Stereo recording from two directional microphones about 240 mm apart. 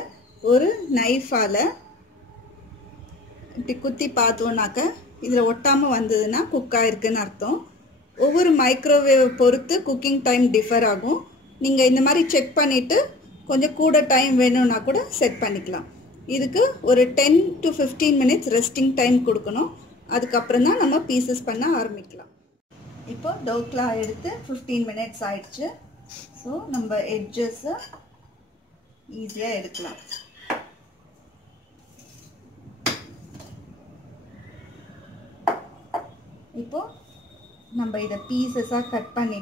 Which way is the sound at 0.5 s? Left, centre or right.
Left.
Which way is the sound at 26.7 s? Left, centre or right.
Left.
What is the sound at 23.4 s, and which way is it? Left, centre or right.
A woman's voice, left.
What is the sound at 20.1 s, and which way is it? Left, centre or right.
A woman's voice, left.